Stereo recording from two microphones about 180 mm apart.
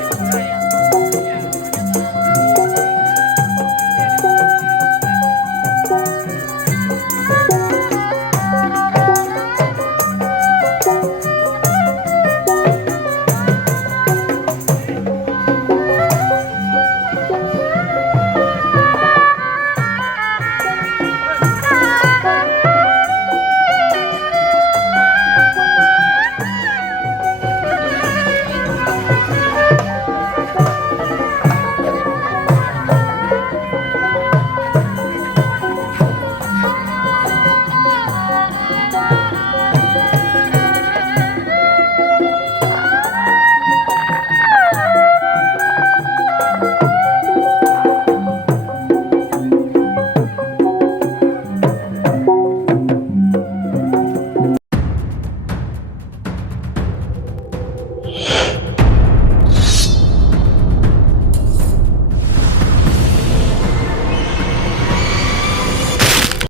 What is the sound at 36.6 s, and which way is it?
Music, 25° right (ahead or behind).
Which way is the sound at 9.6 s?
55° left (ahead or behind).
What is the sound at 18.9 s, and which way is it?
Music, 5° left (ahead or behind).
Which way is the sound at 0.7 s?
50° left (ahead or behind).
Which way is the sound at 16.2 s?
25° left (ahead or behind).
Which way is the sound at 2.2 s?
55° left (ahead or behind).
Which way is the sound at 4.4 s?
50° left (ahead or behind).